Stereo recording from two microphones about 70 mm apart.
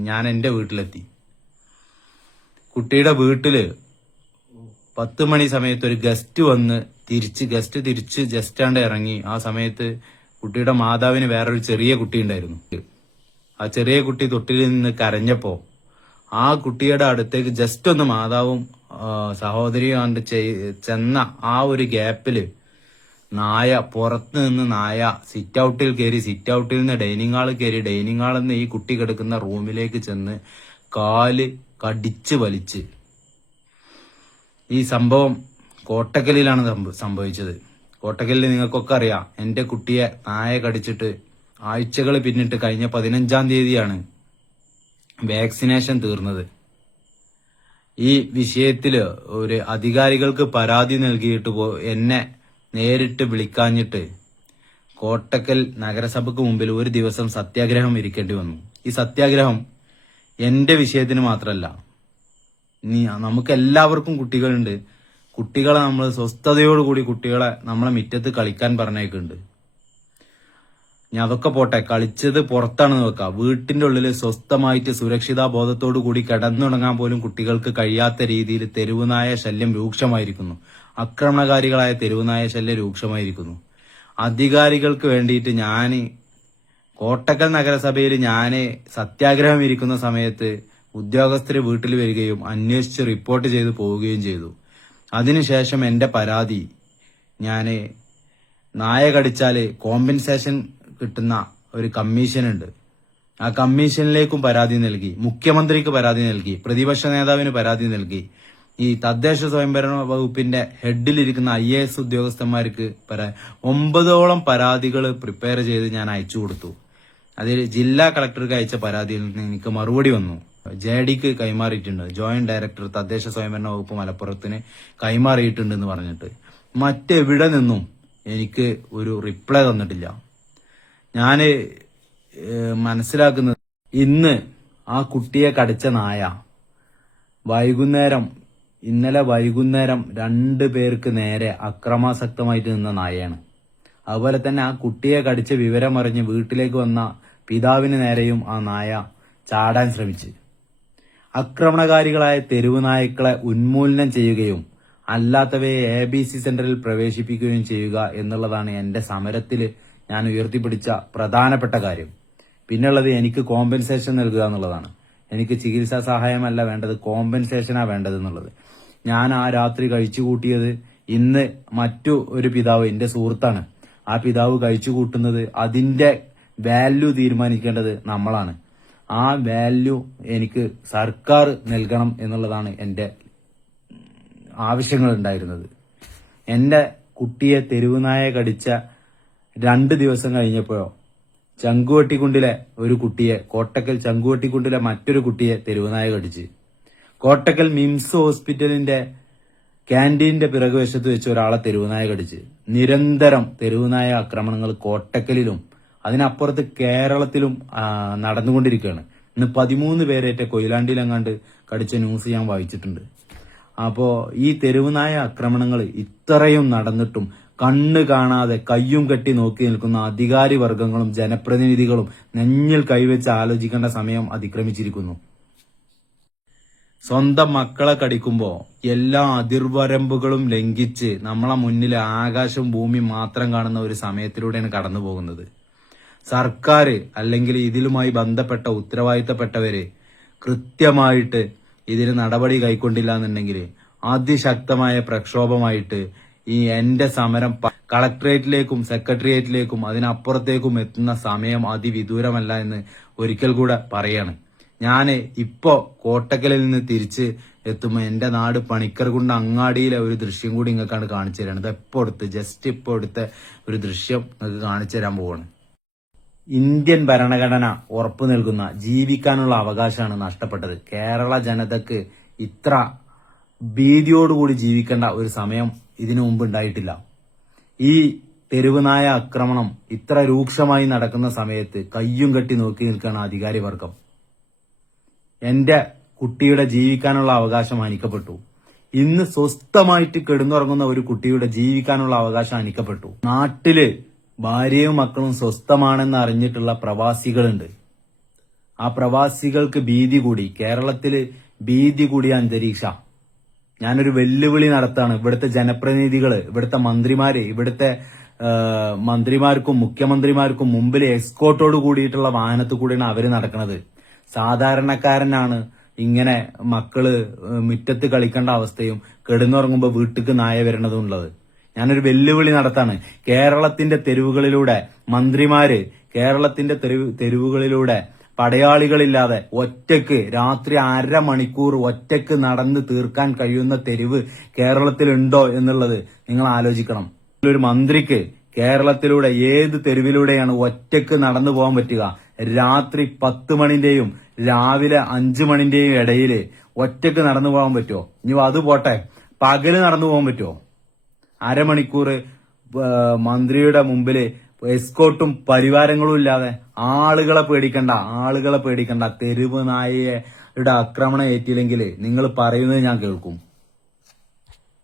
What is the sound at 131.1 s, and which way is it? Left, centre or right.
Speech, right.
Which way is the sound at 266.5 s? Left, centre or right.
Right.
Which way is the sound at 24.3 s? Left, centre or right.
Right.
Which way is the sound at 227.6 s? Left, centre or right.
Right.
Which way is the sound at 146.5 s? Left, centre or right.
Right.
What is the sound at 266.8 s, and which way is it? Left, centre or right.
Speech, right.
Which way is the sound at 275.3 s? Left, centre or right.
Right.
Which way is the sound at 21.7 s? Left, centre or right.
Right.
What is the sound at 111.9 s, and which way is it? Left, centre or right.
Speech, right.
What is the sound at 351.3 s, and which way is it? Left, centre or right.
Speech, right.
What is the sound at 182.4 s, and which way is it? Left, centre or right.
Speech, right.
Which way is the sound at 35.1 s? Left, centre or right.
Right.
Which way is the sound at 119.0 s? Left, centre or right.
Right.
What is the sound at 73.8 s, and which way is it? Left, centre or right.
Speech, right.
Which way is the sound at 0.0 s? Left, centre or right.
Right.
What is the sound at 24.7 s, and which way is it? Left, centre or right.
Speech, right.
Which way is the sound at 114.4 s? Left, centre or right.
Right.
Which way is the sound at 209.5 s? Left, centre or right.
Right.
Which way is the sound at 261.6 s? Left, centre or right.
Right.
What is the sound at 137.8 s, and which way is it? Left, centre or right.
Speech, right.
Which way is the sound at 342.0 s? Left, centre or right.
Right.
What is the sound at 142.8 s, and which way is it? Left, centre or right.
Speech, right.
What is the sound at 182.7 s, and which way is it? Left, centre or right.
Speech, right.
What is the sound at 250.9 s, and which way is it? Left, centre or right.
Speech, right.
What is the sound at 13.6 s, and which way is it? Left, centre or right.
Speech, right.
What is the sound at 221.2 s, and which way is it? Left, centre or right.
Speech, right.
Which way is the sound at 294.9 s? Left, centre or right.
Right.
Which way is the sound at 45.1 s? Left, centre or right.
Right.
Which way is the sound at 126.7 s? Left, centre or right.
Right.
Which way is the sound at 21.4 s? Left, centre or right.
Centre.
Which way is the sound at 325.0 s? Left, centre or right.
Right.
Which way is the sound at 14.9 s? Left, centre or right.
Right.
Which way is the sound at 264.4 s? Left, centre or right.
Right.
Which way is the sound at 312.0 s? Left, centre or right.
Right.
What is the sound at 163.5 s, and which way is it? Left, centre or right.
Speech, right.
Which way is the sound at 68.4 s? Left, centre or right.
Right.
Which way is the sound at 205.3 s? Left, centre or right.
Right.